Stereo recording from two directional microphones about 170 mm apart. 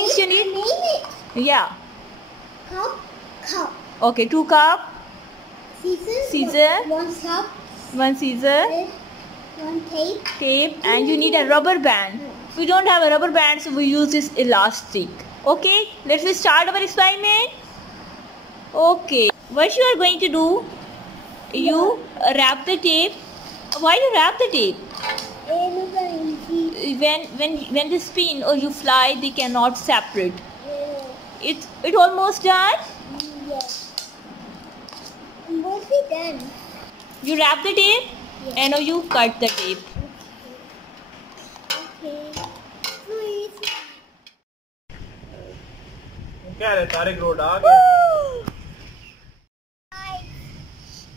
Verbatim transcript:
You need? Name it. Yeah. Cup, cup. Okay, two cup. Scissors. Scissor. One cup. One scissor. One tape. Tape. And you need a rubber band. We don't have a rubber band, so we use this elastic. Okay, let's start our experiment. Okay, what you are going to do? You wrap the tape. Why you wrap the tape? When when when they spin or you fly, they cannot separate. It it almost done. Yes. Almost done. You wrap the tape, yes. And now you cut the tape. क्या है Tariq road आ गए।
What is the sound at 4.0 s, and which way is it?
A woman's voice, 15° left (ahead or behind).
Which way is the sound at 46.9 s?
90° left.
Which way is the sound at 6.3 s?
20° left (ahead or behind).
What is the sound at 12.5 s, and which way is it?
A woman's voice, 30° left (ahead or behind).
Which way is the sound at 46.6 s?
90° left.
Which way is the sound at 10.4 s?
20° left (ahead or behind).